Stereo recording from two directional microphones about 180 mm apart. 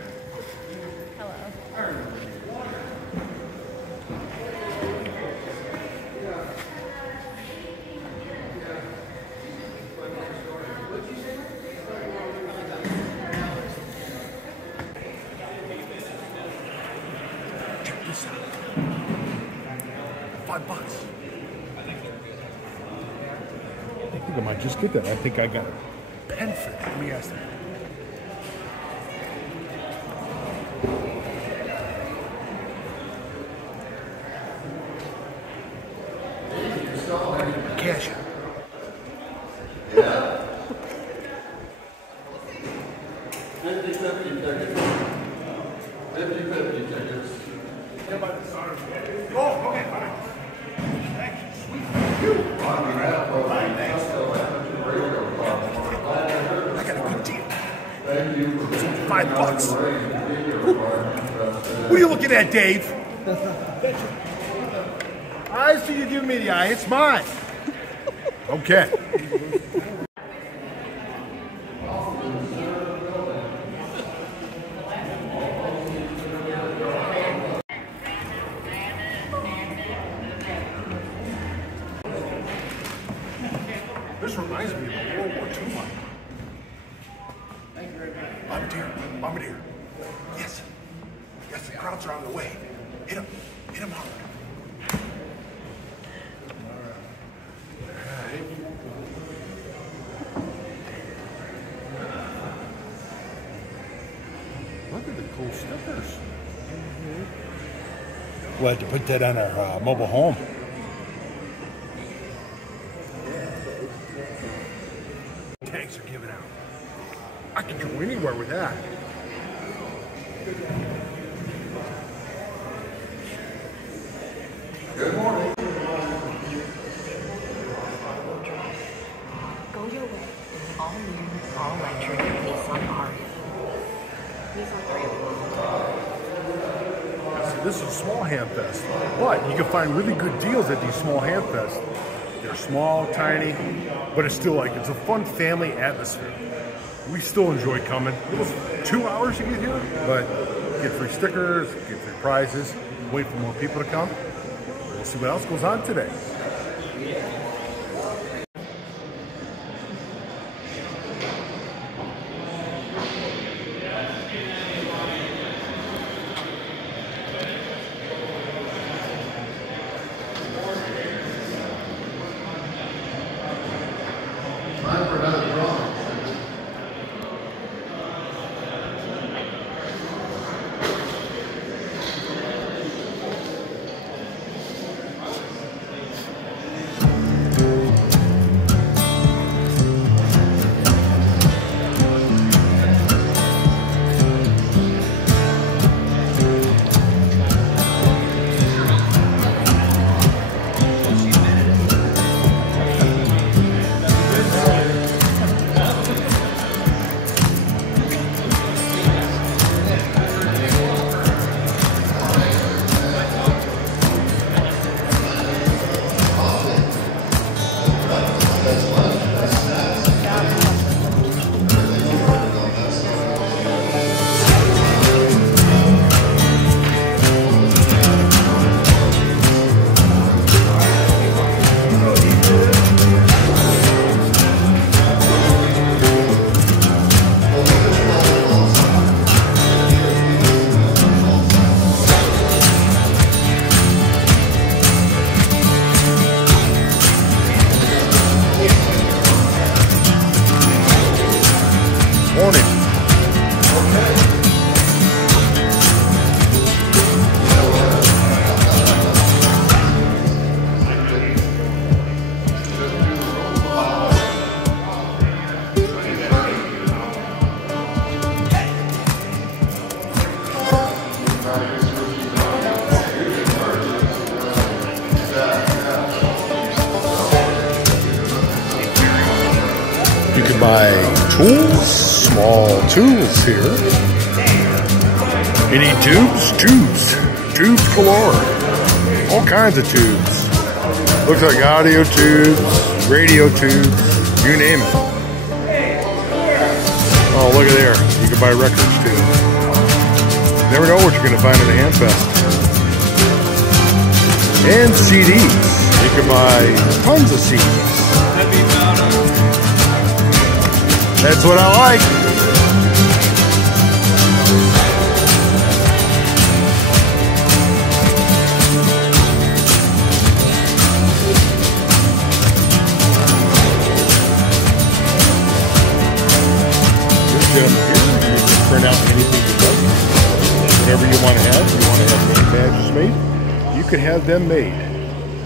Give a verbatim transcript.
Five bucks. I think I might just get that. I think I got a pen for that. Let me ask that. Cash. Yeah. fifty fifty tickets. fifty fifty tickets. Oh, okay, fine. I got a good deal. Thank you for five bucks. What are you looking at, Dave? I see you give me the eye. It's mine. Okay. This reminds me of a World War Two one. Bombardier, Bombardier. Yes. Yes, the crowds are on the way. Hit him. Hit him hard. Look at the cool stickers. Mm-hmm. We'll have to put that on our uh, mobile home. Tanks are giving out. I can go anywhere with that. Good morning. Go your way. All new, all electric Nissan Ariya. Nissan Ariya. See, this is a small Hamfest, but you can find really good deals at these small Hamfests. They're small, tiny, but it's still like, it's a fun family atmosphere. We still enjoy coming. It was two hours to get here, but get free stickers, get free prizes, wait for more people to come. We'll see what else goes on today. Time for another drawing. You can buy tools, small tools here. You need tubes? Tubes. Tubes galore. All kinds of tubes. Looks like audio tubes, radio tubes, you name it. Oh, look at there. You can buy records too. Never know what you're going to find at a Hamfest. And C Ds. You can buy tons of C Ds. That's what I like. This gentleman here, you can print out anything you like. Whatever you want to have. If you want to have name badges made, you can have them made.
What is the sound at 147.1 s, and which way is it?
A man's voice, 10° left (ahead or behind).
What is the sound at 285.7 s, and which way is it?
Speech, 10° left (ahead or behind).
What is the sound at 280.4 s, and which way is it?
Music, 25° left (ahead or behind).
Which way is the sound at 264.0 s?
Centre (ahead or behind).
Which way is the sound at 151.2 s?
10° left (ahead or behind).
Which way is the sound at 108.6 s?
45° left (ahead or behind).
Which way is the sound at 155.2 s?
5° left (ahead or behind).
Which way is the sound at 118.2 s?
5° left (ahead or behind).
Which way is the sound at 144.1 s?
10° left (ahead or behind).